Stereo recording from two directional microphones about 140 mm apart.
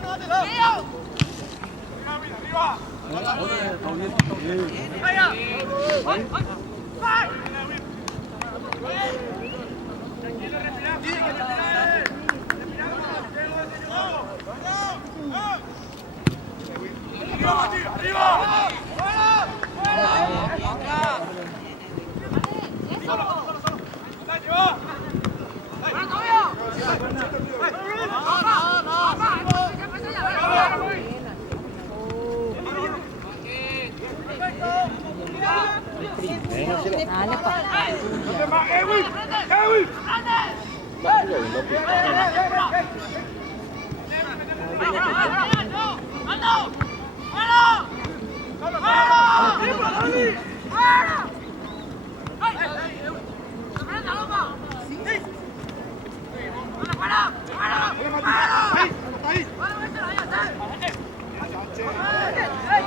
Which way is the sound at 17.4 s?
20° left (ahead or behind).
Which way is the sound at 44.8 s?
10° left (ahead or behind).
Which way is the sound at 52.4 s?
Centre (ahead or behind).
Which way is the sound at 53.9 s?
10° right (ahead or behind).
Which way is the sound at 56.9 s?
10° right (ahead or behind).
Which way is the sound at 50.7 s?
10° right (ahead or behind).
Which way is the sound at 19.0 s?
35° right (ahead or behind).